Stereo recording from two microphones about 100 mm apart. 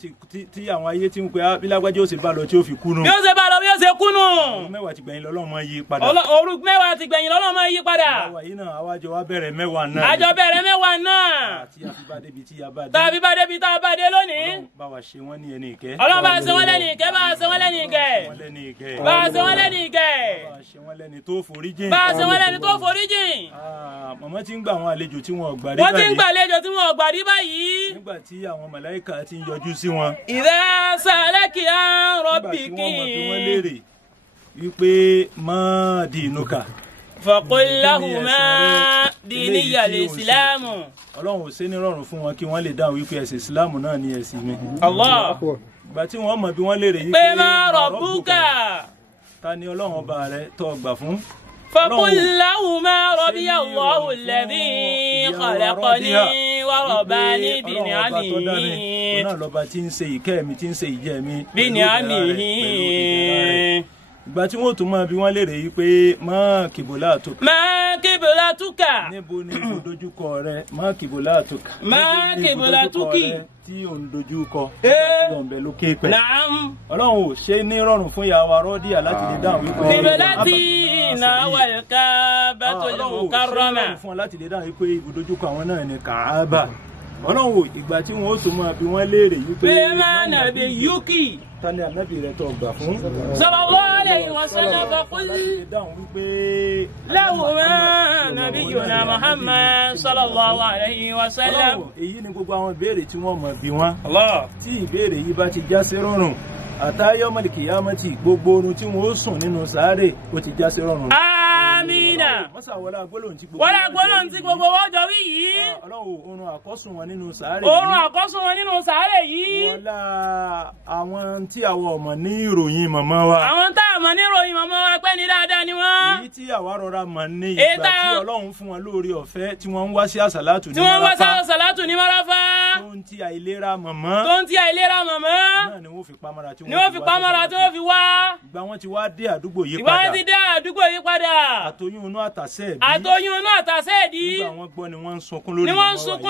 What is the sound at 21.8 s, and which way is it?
A man's voice, 5° left (ahead or behind).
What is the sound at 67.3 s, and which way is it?
Speech, 10° left (ahead or behind).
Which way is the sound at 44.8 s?
20° left (ahead or behind).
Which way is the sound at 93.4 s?
40° right (ahead or behind).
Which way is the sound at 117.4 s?
20° right (ahead or behind).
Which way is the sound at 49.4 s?
15° right (ahead or behind).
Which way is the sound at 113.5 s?
20° right (ahead or behind).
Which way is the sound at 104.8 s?
20° right (ahead or behind).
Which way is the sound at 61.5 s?
10° left (ahead or behind).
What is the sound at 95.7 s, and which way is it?
Speech, 50° right (ahead or behind).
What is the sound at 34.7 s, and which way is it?
Speech, 15° right (ahead or behind).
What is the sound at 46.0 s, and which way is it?
Speech, 15° right (ahead or behind).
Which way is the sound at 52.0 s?
5° left (ahead or behind).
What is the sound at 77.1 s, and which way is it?
Speech, 20° left (ahead or behind).